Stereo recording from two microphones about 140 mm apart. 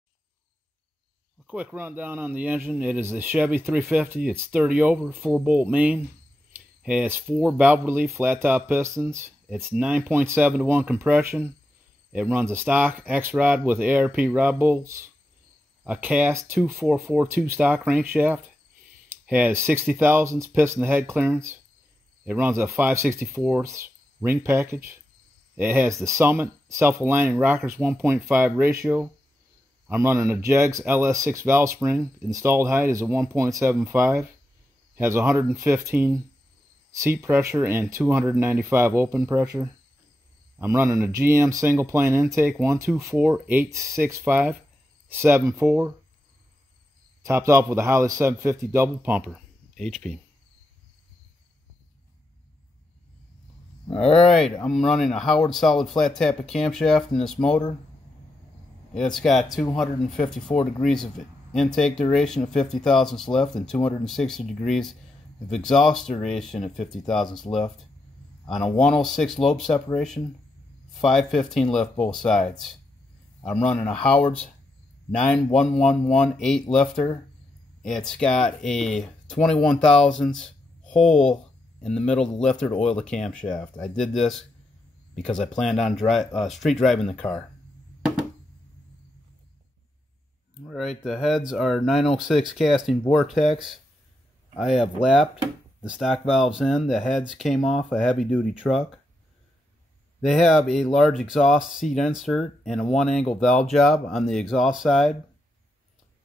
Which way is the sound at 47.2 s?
20° right (ahead or behind).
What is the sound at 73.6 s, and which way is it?
Speech, 5° left (ahead or behind).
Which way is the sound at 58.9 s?
5° left (ahead or behind).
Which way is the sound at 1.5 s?
10° right (ahead or behind).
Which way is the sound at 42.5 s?
20° right (ahead or behind).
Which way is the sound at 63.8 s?
5° left (ahead or behind).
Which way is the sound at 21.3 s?
20° right (ahead or behind).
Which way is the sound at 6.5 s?
10° right (ahead or behind).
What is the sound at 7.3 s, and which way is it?
Speech, 10° right (ahead or behind).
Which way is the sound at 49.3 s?
Centre (ahead or behind).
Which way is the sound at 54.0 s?
5° left (ahead or behind).